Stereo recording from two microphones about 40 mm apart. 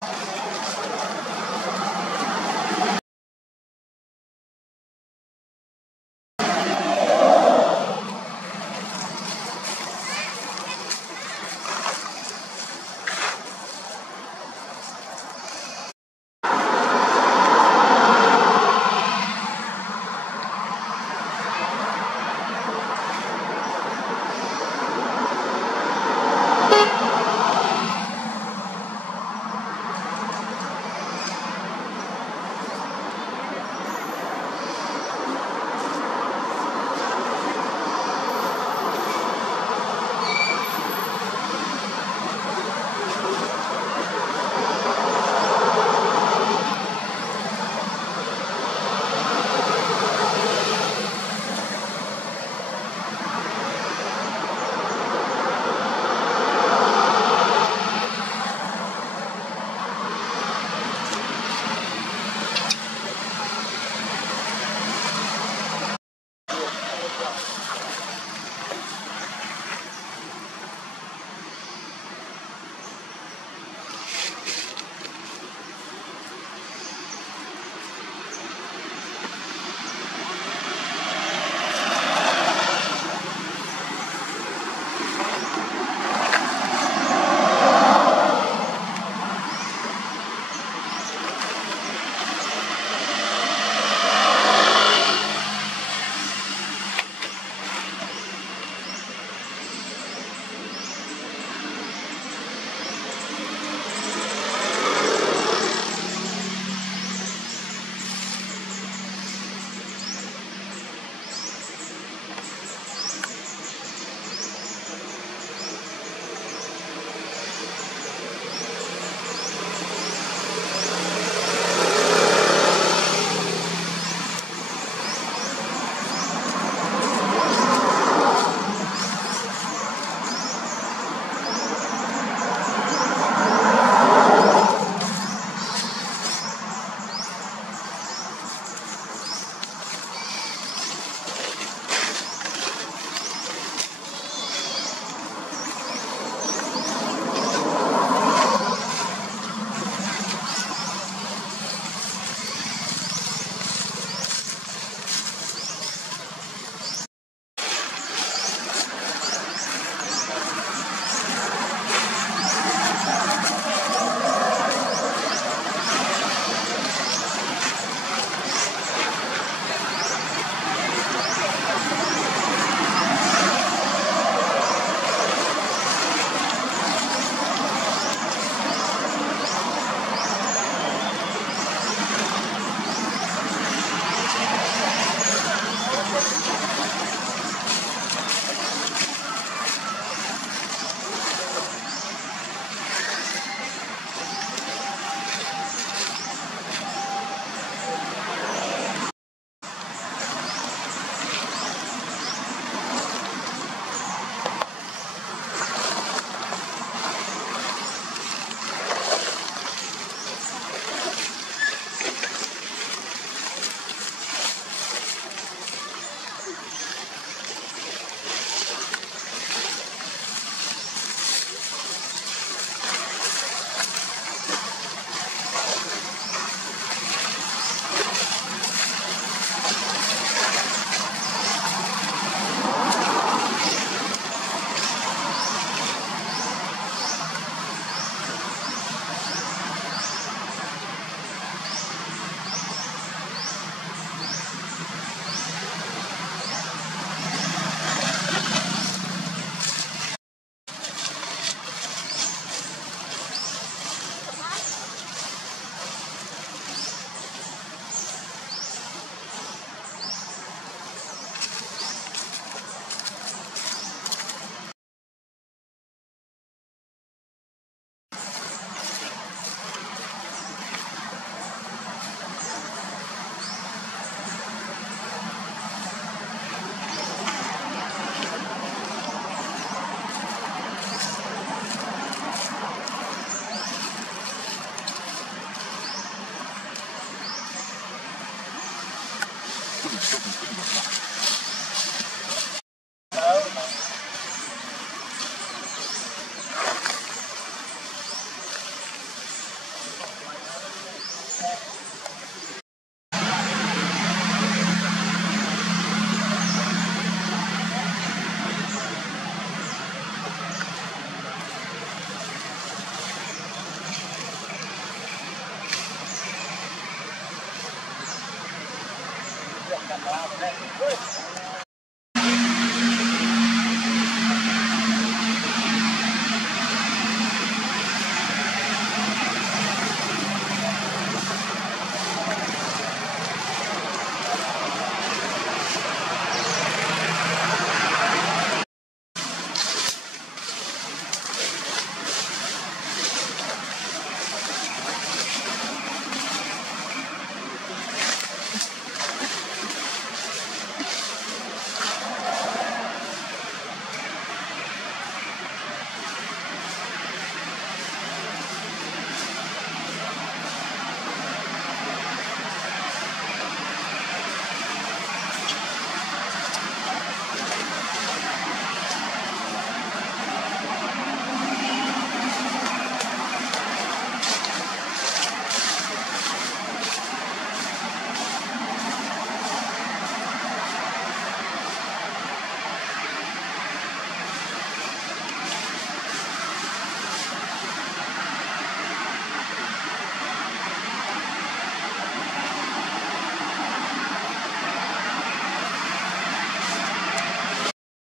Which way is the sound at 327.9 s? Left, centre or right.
Centre.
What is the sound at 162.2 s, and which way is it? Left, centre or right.
Vehicle, centre.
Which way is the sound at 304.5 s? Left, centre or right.
Right.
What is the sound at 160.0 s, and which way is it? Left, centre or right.
Mouse, centre.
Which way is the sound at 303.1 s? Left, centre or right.
Centre.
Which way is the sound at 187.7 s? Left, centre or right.
Left.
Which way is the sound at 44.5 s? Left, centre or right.
Centre.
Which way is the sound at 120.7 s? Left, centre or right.
Centre.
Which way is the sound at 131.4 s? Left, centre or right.
Centre.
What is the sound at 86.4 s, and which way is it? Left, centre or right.
Vehicle, centre.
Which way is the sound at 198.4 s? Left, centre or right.
Centre.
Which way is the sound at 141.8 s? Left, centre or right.
Centre.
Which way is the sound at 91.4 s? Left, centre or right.
Centre.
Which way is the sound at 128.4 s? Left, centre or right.
Left.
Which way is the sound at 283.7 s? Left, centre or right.
Left.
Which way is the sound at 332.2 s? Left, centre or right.
Centre.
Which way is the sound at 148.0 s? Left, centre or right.
Centre.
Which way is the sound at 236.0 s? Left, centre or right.
Centre.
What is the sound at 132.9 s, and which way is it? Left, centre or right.
Vehicle, centre.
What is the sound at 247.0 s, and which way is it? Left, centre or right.
Vehicle, centre.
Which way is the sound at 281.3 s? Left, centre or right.
Centre.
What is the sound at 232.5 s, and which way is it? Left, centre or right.
Vehicle, centre.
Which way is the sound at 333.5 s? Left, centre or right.
Centre.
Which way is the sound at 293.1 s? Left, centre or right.
Centre.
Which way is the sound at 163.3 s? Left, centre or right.
Left.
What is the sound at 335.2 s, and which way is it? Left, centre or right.
Vehicle, centre.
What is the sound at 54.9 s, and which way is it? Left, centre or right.
Vehicle, centre.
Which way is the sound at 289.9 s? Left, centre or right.
Left.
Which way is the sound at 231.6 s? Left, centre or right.
Left.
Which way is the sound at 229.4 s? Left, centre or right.
Left.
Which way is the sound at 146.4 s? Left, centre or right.
Centre.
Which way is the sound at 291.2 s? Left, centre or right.
Left.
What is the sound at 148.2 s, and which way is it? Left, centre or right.
Vehicle, centre.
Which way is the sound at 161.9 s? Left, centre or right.
Right.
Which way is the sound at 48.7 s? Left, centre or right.
Centre.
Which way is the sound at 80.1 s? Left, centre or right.
Centre.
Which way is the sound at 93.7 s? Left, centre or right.
Centre.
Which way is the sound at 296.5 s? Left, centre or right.
Centre.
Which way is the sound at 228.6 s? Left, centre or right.
Left.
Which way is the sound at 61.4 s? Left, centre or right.
Left.